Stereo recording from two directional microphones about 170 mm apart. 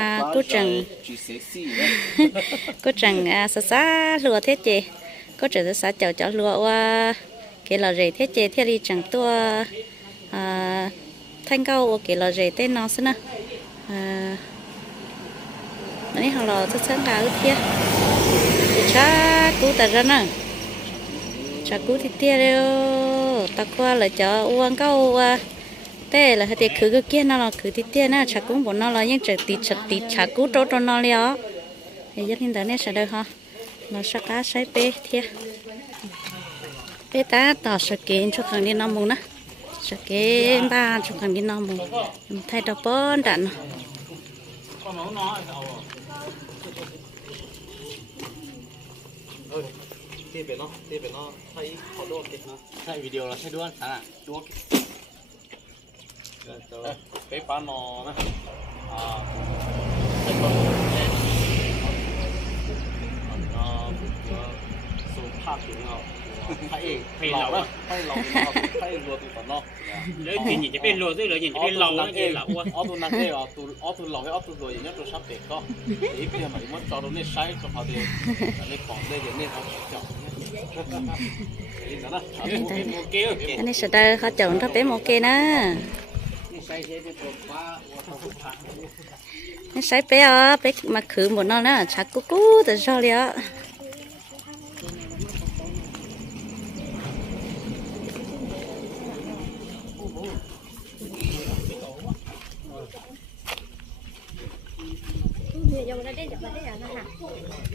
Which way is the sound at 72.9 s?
15° left (ahead or behind).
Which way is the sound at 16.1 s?
Centre (ahead or behind).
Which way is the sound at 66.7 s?
5° left (ahead or behind).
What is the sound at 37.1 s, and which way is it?
Speech, 5° left (ahead or behind).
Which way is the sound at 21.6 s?
5° left (ahead or behind).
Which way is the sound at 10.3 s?
5° left (ahead or behind).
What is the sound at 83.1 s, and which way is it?
A man's voice, centre (ahead or behind).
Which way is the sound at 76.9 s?
5° left (ahead or behind).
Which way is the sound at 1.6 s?
5° left (ahead or behind).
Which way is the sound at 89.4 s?
15° left (ahead or behind).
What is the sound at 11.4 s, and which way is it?
A woman's voice, 5° left (ahead or behind).